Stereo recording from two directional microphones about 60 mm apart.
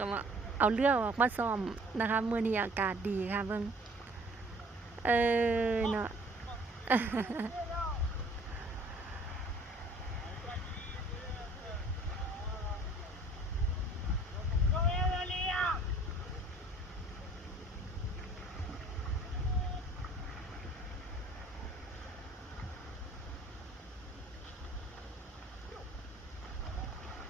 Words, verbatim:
เอาเรือออกมาซ้อมนะคะเมื่อนี้อากาศดีค่ะเบิ่งเออเนาะ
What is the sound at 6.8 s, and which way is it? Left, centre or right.
A woman's voice, right.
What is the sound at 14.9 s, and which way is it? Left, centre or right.
Vehicle, centre.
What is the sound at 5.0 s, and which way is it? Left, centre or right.
Speech, right.